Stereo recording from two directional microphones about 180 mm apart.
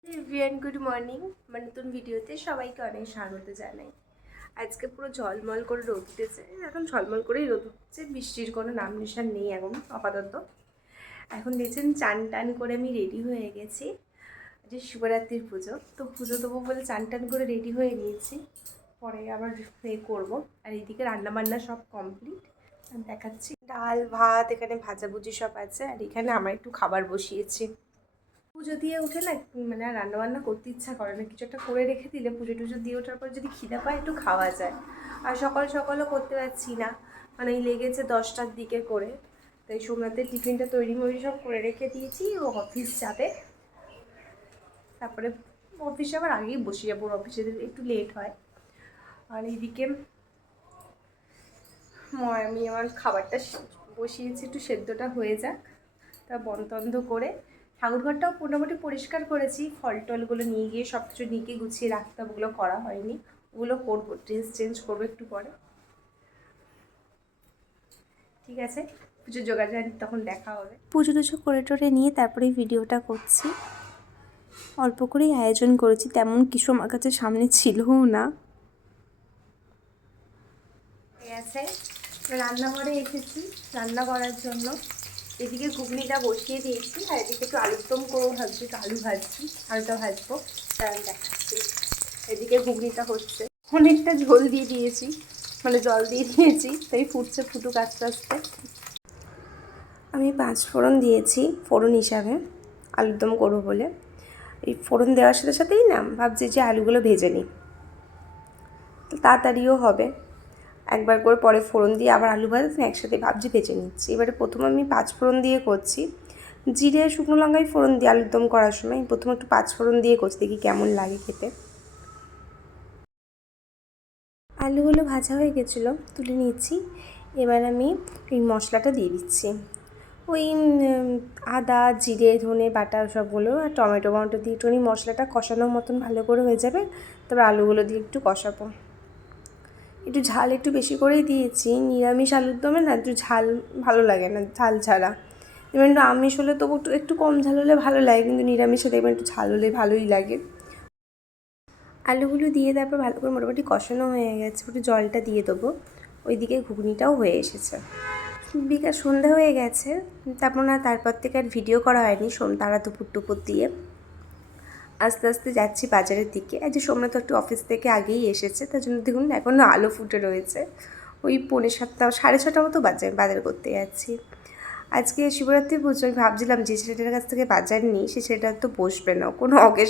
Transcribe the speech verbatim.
Everyone good morning. আমার নতুন ভিডিওতে সবাইকে অনেক স্বাগত জানাই। আজকে পুরো ঝলমল করে রোদ উঠেছে, এখন ঝলমল করেই রোদ উঠছে, বৃষ্টির কোনো নাম নিশান নেই এখন আপাতত। এখন দেখছেন চান টান করে আমি রেডি হয়ে গেছি, যে শিবরাত্রির পুজো, তো পুজো দেবো বলে চান টান করে রেডি হয়ে নিয়েছি, পরে আবার এ করবো। আর এইদিকে রান্নাবান্না সব কমপ্লিট, আমি দেখাচ্ছি। ডাল ভাত এখানে ভাজাভুজি সব আছে, আর এখানে আমরা একটু খাবার বসিয়েছি। পুজো দিয়ে উঠে না মানে আর রান্নাবান্না করতে ইচ্ছা করে না, কিছু একটা করে রেখে দিলে পুজো টুজো দিয়ে ওঠার পর যদি খিদে পায় একটু খাওয়া যায়। আর সকাল সকালও করতে পারছি না, মানে লেগেছে দশটার দিকে করে, তাই সোমনাথের টিফিনটা তৈরি মরি সব করে রেখে দিয়েছি। ও অফিস যাবে, তারপরে অফিসে আবার আগেই বসে যাবো, অফিসে একটু লেট হয়। আর এইদিকে আমি আমার খাবারটা বসিয়েছি, একটু সেদ্ধটা হয়ে যাক, তা বন্ধ করে ঠাকুরঘরটাও মোটামুটি পরিষ্কার করেছি। ফল টলগুলো নিয়ে গিয়ে সব কিছু নিয়ে গিয়ে গুছিয়ে রাখতে, ওগুলো করা হয়নি, ওগুলো করবো, ড্রেস চেঞ্জ করবো একটু পরে। ঠিক আছে, পুজোর জোগাড় তখন দেখা হবে। পুজো টুজো করে টোরে নিয়ে তারপরেই ভিডিওটা করছি। অল্প করেই আয়োজন করেছি, তেমন কিছু আমার কাছে সামনে ছিলও না। ঠিক আছে, রান্নাঘরে এসেছি রান্না করার জন্য। এদিকে ঘুগনিটা বসিয়ে দিয়েছি, আর এদিকে একটু আলুর দম করবো ভাবছি, একটু আলু ভাজছি, আলুটা ভাজবো, তার দেখাচ্ছি। এদিকে ঘুগনিটা হচ্ছে, অনেকটা ঝোল দিয়ে দিয়েছি, মানে জল দিয়ে দিয়েছি, তাই ফুটছে, ফুটুক আস্তে আস্তে। আমি পাঁচ ফোড়ন দিয়েছি ফোড়ন হিসাবে আলুর দম করবো বলে। এই ফোড়ন দেওয়ার সাথে সাথেই না ভাবছি যে আলুগুলো ভেজে নিই, তাড়াতাড়িও হবে। একবার করে পরে ফোড়ন দিয়ে আবার আলু ভাজা একসাথে ভাবছি ভেজে নিচ্ছি। এবারে প্রথমে আমি পাঁচ ফোড়ন দিয়ে করছি, জিরে শুকনো লঙ্কায় ফোড়ন দিয়ে আলুর দম করার সময় আমি প্রথমে একটু পাঁচ ফোড়ন দিয়ে করছি, দেখি কেমন লাগে খেতে। আলুগুলো ভাজা হয়ে গেছিলো, তুলে নিচ্ছি। এবার আমি এই মশলাটা দিয়ে দিচ্ছি, ওই আদা জিরে ধনে বাটা সবগুলো, আর টমেটো টমেটো দিয়ে একটুখানি মশলাটা কষানোর মতন ভালো করে হয়ে যাবে, তারপর আলুগুলো দিয়ে একটু কষাবো। একটু ঝাল একটু বেশি করেই দিয়েছি, নিরামিষ আলুর দমে না একটু ঝাল ভালো লাগে না, ঝাল ছাড়া। যেমন একটু আমিষ হলে তবু একটু একটু কম ঝাল হলে ভালো লাগে, কিন্তু নিরামিষে দেখবেন একটু ঝাল হলে ভালোই লাগে। আলুগুলো দিয়ে তারপর ভালো করে মোটামুটি কষানো হয়ে গেছে, একটু জলটা দিয়ে দেবো। ওইদিকে ঘুগনিটাও হয়ে এসেছে, বিকাল সন্ধ্যা হয়ে গেছে, তারপর না তারপর থেকে আর ভিডিও করা হয়নি। সোম তারা দুপুর টুপুর দিয়ে আস্তে আস্তে যাচ্ছি বাজারের দিকে। আজ সোমনাথ একটু অফিস থেকে আগেই এসেছে, তার জন্য দেখুন এখনও আলো ফুটে রয়েছে। ওই পৌনে সাতটা সাড়ে ছটা মতো বাজে বাজার করতে যাচ্ছি। আজকে শিবরাত্রি পুজো, আমি ভাবছিলাম যে ছেলেটার কাছ থেকে বাজার নিই, সে ছেলেটা তো বসবে না, কোনো অকেশন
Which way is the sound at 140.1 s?
15° left (ahead or behind).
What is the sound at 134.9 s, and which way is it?
A woman's voice, 15° left (ahead or behind).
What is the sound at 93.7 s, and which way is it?
Speech, 15° right (ahead or behind).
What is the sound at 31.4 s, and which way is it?
A woman's voice, centre (ahead or behind).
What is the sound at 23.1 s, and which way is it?
A woman's voice, centre (ahead or behind).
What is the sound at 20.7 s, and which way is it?
A woman's voice, centre (ahead or behind).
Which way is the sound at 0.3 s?
5° left (ahead or behind).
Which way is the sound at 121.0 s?
20° left (ahead or behind).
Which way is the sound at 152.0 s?
15° left (ahead or behind).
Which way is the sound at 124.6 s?
15° left (ahead or behind).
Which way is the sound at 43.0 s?
5° left (ahead or behind).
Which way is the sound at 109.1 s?
15° left (ahead or behind).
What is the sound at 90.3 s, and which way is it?
Speech, 5° left (ahead or behind).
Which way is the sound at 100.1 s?
15° left (ahead or behind).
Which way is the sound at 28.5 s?
10° left (ahead or behind).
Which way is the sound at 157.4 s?
15° left (ahead or behind).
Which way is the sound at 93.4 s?
5° right (ahead or behind).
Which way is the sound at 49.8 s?
Centre (ahead or behind).